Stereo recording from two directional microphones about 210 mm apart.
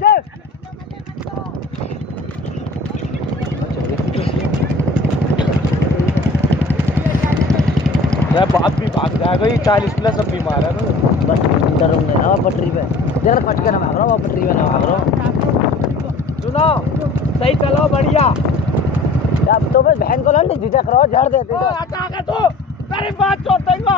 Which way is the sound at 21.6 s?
20° left (ahead or behind).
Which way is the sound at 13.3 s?
40° left (ahead or behind).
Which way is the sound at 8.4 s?
20° left (ahead or behind).